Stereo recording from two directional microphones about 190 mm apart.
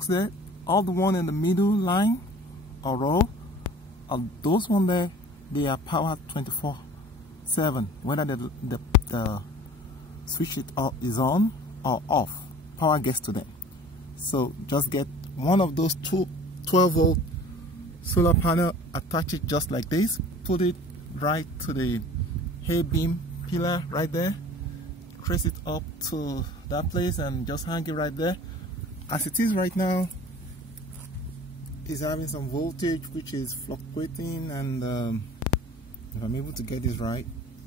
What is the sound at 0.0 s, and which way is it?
Speech, 25° left (ahead or behind).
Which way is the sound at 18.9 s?
15° left (ahead or behind).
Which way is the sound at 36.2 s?
25° left (ahead or behind).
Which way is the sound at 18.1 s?
15° left (ahead or behind).